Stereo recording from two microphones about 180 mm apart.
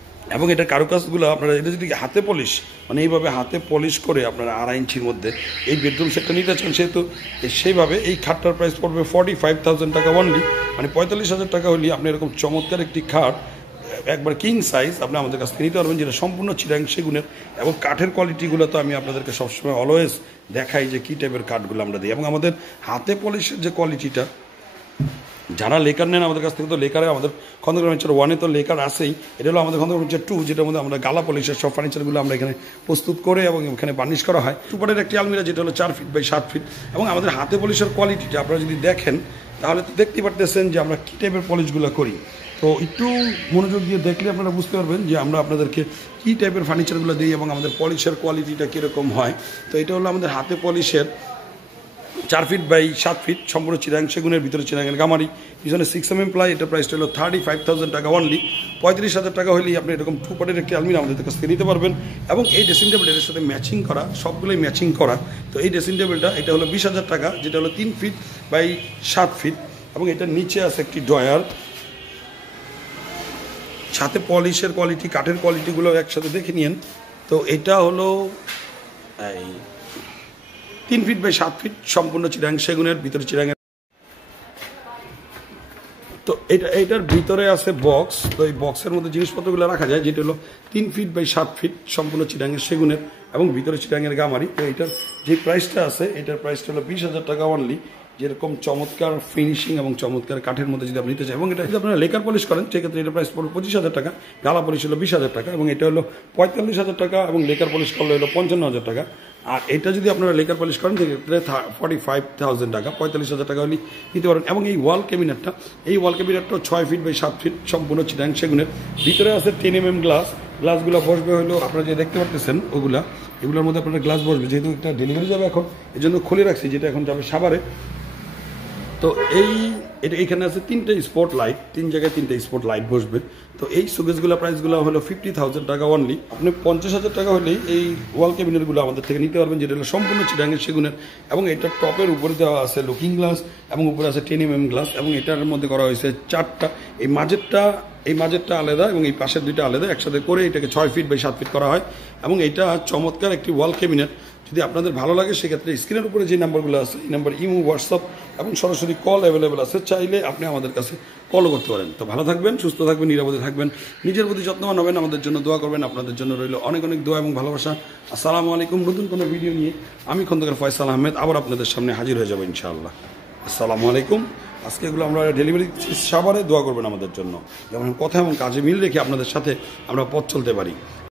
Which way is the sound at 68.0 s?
Centre (ahead or behind).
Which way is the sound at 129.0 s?
5° left (ahead or behind).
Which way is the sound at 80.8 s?
Centre (ahead or behind).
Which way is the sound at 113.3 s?
Centre (ahead or behind).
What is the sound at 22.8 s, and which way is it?
A man's voice, 15° left (ahead or behind).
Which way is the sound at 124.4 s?
15° left (ahead or behind).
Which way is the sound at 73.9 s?
Centre (ahead or behind).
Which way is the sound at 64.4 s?
15° left (ahead or behind).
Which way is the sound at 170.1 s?
10° left (ahead or behind).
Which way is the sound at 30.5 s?
5° left (ahead or behind).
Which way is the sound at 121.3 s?
5° left (ahead or behind).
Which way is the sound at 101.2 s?
Centre (ahead or behind).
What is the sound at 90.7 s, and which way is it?
Speech, 5° left (ahead or behind).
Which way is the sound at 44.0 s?
10° left (ahead or behind).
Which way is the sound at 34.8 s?
5° left (ahead or behind).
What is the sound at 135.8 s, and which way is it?
A man's voice, 5° right (ahead or behind).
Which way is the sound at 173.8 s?
5° right (ahead or behind).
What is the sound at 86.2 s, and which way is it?
Speech, 5° right (ahead or behind).